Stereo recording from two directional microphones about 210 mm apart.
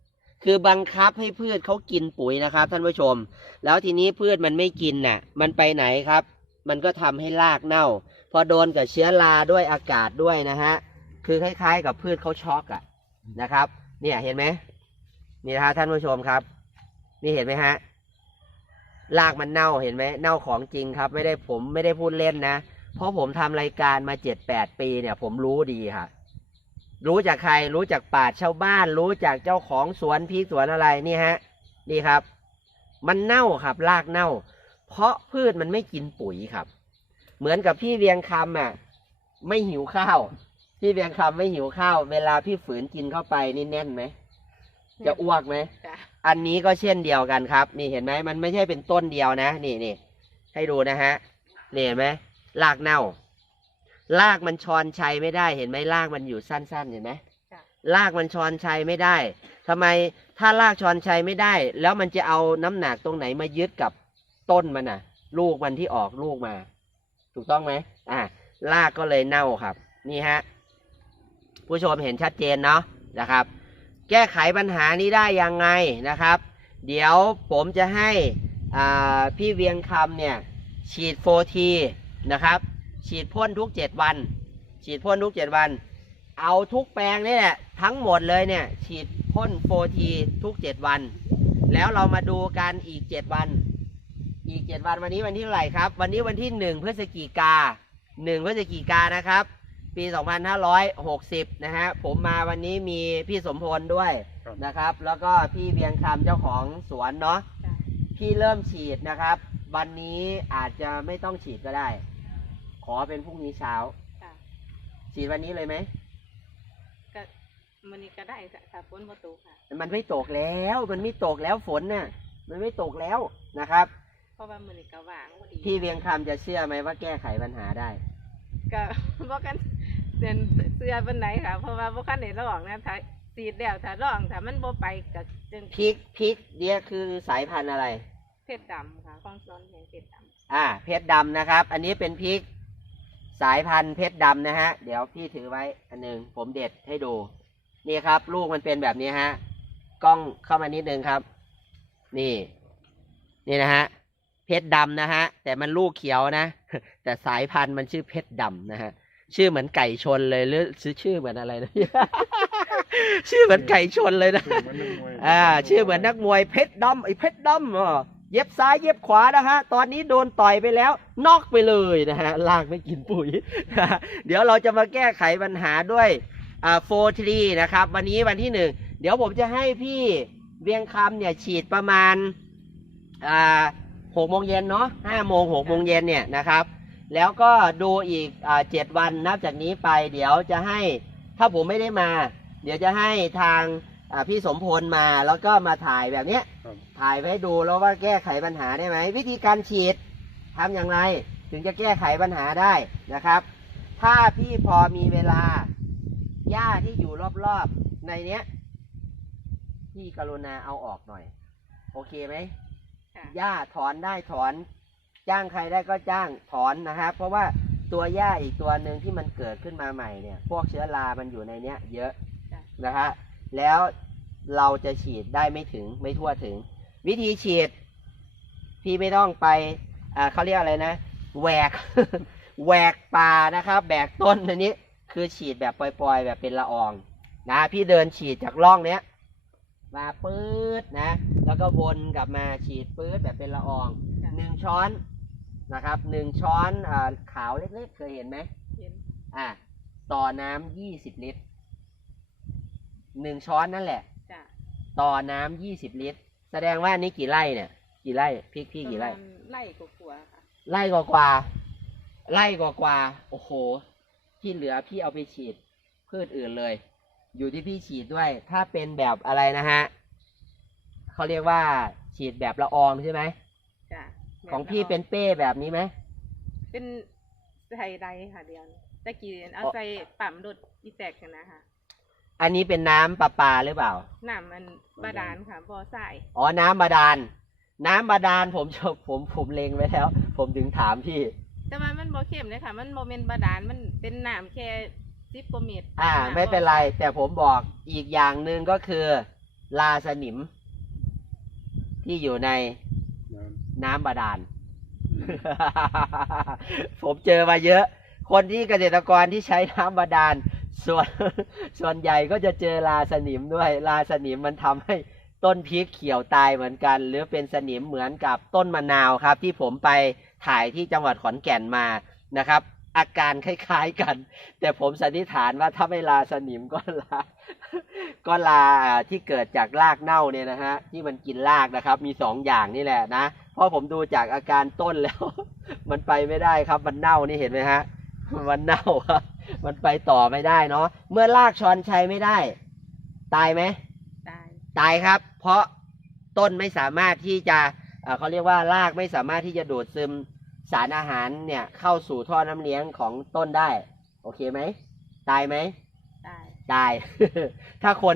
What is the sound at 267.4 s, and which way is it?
Speech, 55° left (ahead or behind).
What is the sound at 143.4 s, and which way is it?
A man's voice, 10° right (ahead or behind).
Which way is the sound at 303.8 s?
5° right (ahead or behind).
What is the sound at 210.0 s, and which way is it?
A man's voice, 10° right (ahead or behind).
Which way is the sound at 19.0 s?
10° right (ahead or behind).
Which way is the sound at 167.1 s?
10° right (ahead or behind).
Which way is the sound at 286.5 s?
10° right (ahead or behind).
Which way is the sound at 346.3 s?
Centre (ahead or behind).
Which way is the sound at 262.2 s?
45° left (ahead or behind).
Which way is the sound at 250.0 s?
5° right (ahead or behind).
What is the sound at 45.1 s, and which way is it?
Speech, 10° right (ahead or behind).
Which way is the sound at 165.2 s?
5° right (ahead or behind).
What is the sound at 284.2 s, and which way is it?
A woman's voice, 5° left (ahead or behind).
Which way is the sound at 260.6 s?
5° left (ahead or behind).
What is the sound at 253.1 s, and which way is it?
Speech, centre (ahead or behind).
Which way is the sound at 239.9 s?
15° right (ahead or behind).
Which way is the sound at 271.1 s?
5° right (ahead or behind).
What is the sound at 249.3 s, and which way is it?
Goose, 5° right (ahead or behind).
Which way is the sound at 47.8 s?
Centre (ahead or behind).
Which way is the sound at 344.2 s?
5° left (ahead or behind).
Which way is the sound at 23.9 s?
10° right (ahead or behind).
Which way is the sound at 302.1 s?
10° right (ahead or behind).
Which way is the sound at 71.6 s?
5° right (ahead or behind).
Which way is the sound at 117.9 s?
5° right (ahead or behind).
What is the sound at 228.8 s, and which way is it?
Speech, 5° right (ahead or behind).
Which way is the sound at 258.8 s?
15° left (ahead or behind).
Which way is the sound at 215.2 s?
10° right (ahead or behind).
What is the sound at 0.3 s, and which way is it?
A man's voice, 25° right (ahead or behind).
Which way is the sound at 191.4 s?
5° right (ahead or behind).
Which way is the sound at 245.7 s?
5° right (ahead or behind).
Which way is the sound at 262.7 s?
50° left (ahead or behind).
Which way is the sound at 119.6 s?
10° right (ahead or behind).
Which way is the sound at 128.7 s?
Centre (ahead or behind).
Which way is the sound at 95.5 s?
5° right (ahead or behind).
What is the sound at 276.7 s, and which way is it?
A woman's voice, centre (ahead or behind).